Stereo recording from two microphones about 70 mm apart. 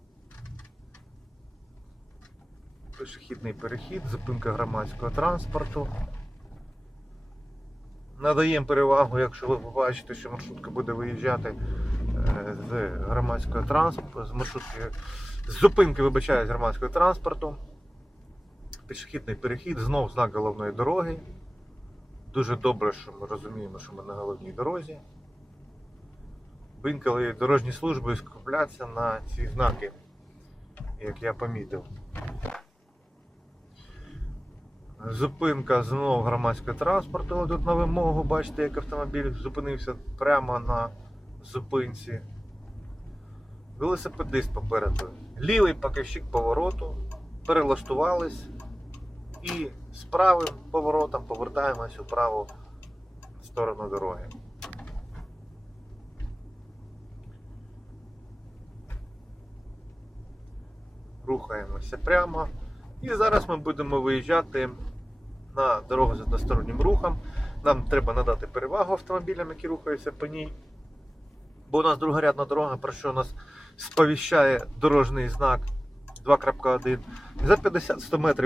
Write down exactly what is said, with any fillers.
Пішохідний перехід, зупинка громадського транспорту. Надаємо перевагу, якщо ви побачите, що маршрутка буде виїжджати з громадського транспорту, з маршрутки, з зупинки, вибачаю, з громадського транспорту. Пішохідний перехід, знов знак головної дороги. Дуже добре, що ми розуміємо, що ми на головній дорозі. Бо інколи дорожні служби скупляться на ці знаки, як я помітив. Зупинка знову громадського транспорту. Тут на вимогу, бачите, як автомобіль зупинився прямо на зупинці. Велосипедист попереду. Лівий показчик повороту. Перелаштувались. І з правим поворотом повертаємось у праву сторону дороги. Рухаємося прямо. І зараз ми будемо виїжджати на дорогу з одностороннім рухом. Нам треба надати перевагу автомобілям, які рухаються по ній. Бо у нас другорядна дорога, про що нас сповіщає дорожній знак два крапка один. За п'ятдесят - сто метрів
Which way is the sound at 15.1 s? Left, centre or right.
Centre.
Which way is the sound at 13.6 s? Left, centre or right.
Centre.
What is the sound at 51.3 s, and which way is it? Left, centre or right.
Speech, centre.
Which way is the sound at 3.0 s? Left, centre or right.
Centre.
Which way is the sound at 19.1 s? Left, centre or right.
Centre.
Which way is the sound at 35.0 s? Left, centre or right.
Centre.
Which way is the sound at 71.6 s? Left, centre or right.
Centre.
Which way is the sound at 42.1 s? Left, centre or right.
Centre.